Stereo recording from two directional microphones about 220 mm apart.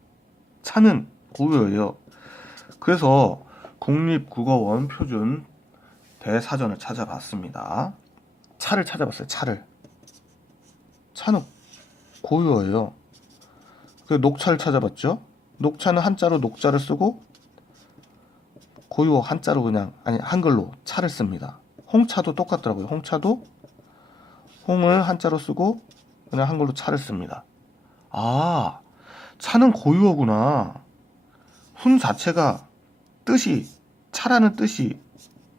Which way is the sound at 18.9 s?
20° left (ahead or behind).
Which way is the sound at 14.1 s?
20° left (ahead or behind).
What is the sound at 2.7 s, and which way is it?
Speech, 5° left (ahead or behind).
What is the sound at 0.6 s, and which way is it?
A woman's voice, 5° left (ahead or behind).